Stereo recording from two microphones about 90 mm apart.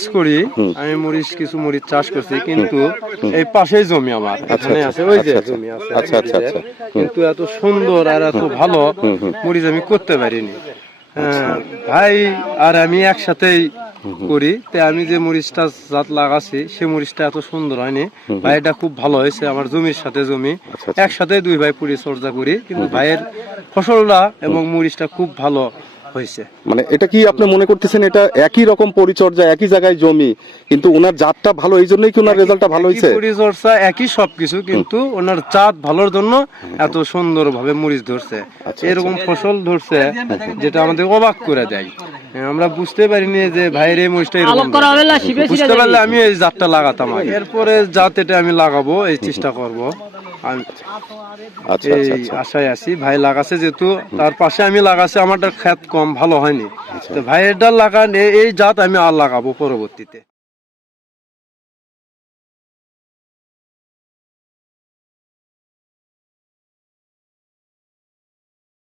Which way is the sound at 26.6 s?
50° left (ahead or behind).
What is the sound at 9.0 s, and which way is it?
Speech, 45° left (ahead or behind).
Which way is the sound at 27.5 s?
65° left (ahead or behind).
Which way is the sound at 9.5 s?
25° left (ahead or behind).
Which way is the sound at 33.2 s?
25° left (ahead or behind).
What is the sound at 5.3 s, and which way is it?
Speech, 50° left (ahead or behind).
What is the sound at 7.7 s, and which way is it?
Speech, 5° right (ahead or behind).